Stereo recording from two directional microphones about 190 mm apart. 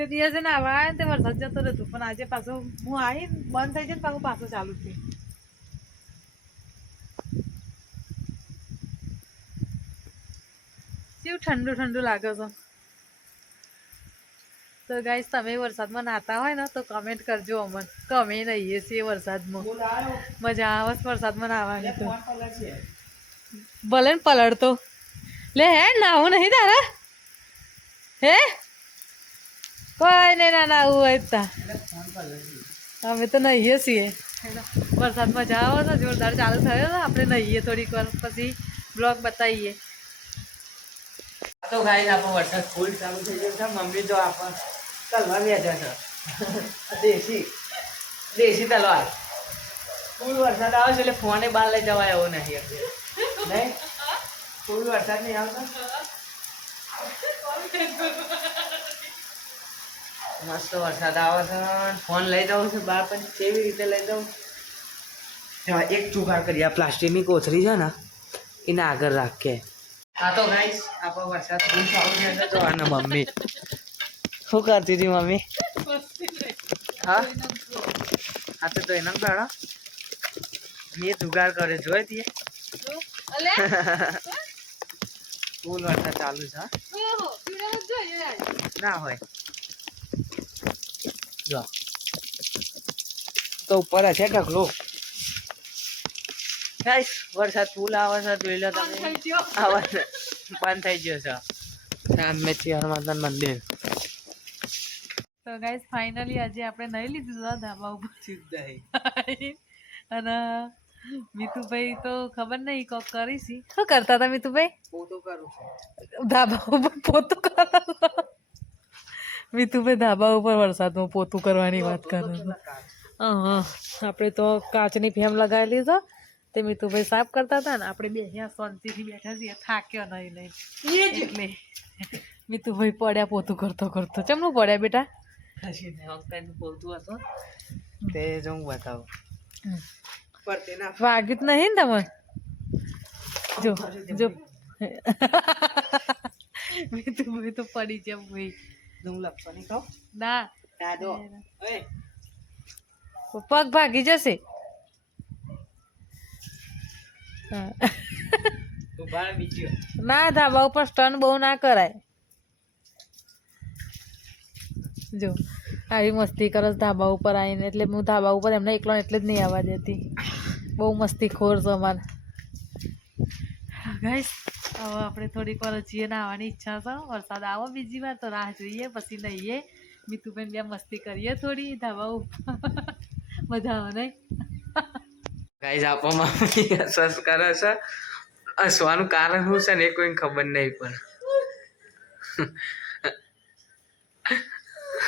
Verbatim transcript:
દિવસે ને આવા તે વરસાદ જતો રહેતો પણ આજે પાછો હું આવી બંધ થઈ જાય પાછું પાછો ચાલુ થઈ કેવું ઠંડુ ઠંડુ લાગે છે તો ગાઈસ તમે વરસાદમાં નાતા હોય ને તો કમેન્ટ કરજો અમન કે અમે નહીએ છીએ વરસાદમાં મજા આવે વરસાદમાં નાવાની તો ભલે ને પલળતો લે હે નાવું નહીં તારા હે કોઈ નહીં ના નાવું હોય તા અમે તો નહીએ છીએ વરસાદ મજા આવે તો જોરદાર ચાલુ થયો ને આપણે નહીએ થોડીક વાર પછી બ્લોગ બતાવીએ તો ગાઈસ આપણો વરસાદ ફૂલ ચાલુ થઈ ગયો છે મમ્મી તો આપણ તલવાર વેચે છે દેશી દેશી તલવાર ફૂલ વરસાદ આવે છે એટલે ફોને બહાર લઈ જવાય એવો નહીં નહીં ફૂલ વરસાદ નહીં આવતો મસ્ત વરસાદ આવે છે ફોન લઈ જવું છે બહાર પણ કેવી રીતે લઈ જવું એક જુગાડ કરીએ આ પ્લાસ્ટિકની કોથળી છે ને એને આગળ રાખીએ હા તો ગાઈસ આપણો વરસાદ ફૂલ ચાલુ થયો છે તો આના મમ્મી શું કરતી હતી મમ્મી હા હા તો તો એના ગાડો મેં જુગાડ કરે જોઈ તી ફૂલ વરસાદ ચાલુ છે ના હોય જો તો ઉપર છે ઢગલો ગાઈસ વરસાદ ફૂલ આવે છે જોઈ લો તમે આવે બંધ થઈ ગયો છે સામે છે હનુમાન મંદિર તો ગાઈસ ફાઇનલી આજે આપણે નહીં લીધું છે ધાબા ઉપર સીધા અને મીતુભાઈ તો ખબર નહીં કોક કરી છે શું કરતા હતા મીતુભાઈ પોતો કરું ધાબા ઉપર પોતું કરતા મીતુભાઈ ધાબા ઉપર વરસાદમાં પોતું કરવાની વાત કરે હા આપણે તો કાચની ફેમ લગાવેલી છે તે મીતુભાઈ સાફ કરતા હતા ને આપણે બે અહીંયા શાંતિથી બેઠા છીએ થાક્યો નહીં નહીં એટલે મીતુભાઈ પડ્યા પોતું કરતો કરતો ચમનું પડ્યા બેટા પોતું હતું તે જો હું બતાવું વાગ્યું નહીં ને તમે જો જો મીતુભાઈ તો પડી જાય ભાઈ લપસણી ખાવ ના પગ ભાગી જશે ના ધાબા ઉપર સ્ટન બહુ ના કરાય જો આવી મસ્તી કરે ધાબા ઉપર આવીને એટલે હું ધાબા ઉપર એમને એકલો એટલે જ નહીં આવવા દેતી બહુ મસ્તી ખોર છે અમારે ગાઈસ હવે આપણે થોડીક વાર હજીએ નાહવાની ઈચ્છા છે વરસાદ આવો બીજી વાર તો રાહ જોઈએ પછી નહીએ મીતુભાઈ બે મસ્તી કરીએ થોડી ધાબા ઉપર મજા આવે નહીં ગાઈસ આપો મમ્મી હસસ કરે છે હસવાનું કારણ શું છે ને એ કોઈને ખબર નહીં પણ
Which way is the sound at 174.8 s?
Centre (ahead or behind).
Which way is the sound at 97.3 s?
10° right (ahead or behind).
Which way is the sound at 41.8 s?
Centre (ahead or behind).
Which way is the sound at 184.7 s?
15° left (ahead or behind).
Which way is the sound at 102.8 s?
25° left (ahead or behind).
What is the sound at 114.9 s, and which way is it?
Speech, centre (ahead or behind).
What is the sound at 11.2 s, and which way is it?
Speech, 5° left (ahead or behind).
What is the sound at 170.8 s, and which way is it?
Speech, 20° left (ahead or behind).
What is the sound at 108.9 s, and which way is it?
Speech, centre (ahead or behind).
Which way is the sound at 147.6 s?
5° left (ahead or behind).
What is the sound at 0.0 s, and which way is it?
Speech, centre (ahead or behind).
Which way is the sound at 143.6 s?
10° left (ahead or behind).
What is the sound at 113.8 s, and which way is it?
Speech, 15° left (ahead or behind).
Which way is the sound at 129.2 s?
10° right (ahead or behind).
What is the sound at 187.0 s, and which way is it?
A woman's voice, 10° left (ahead or behind).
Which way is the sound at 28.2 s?
5° left (ahead or behind).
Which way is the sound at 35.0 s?
5° left (ahead or behind).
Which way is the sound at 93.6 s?
25° left (ahead or behind).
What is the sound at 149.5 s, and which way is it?
Speech, 45° right (ahead or behind).